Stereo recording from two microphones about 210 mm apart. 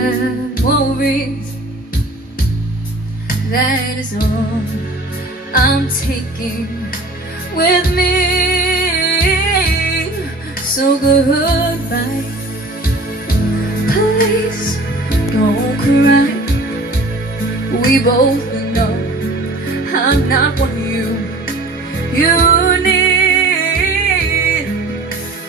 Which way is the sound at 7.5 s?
45° left (ahead or behind).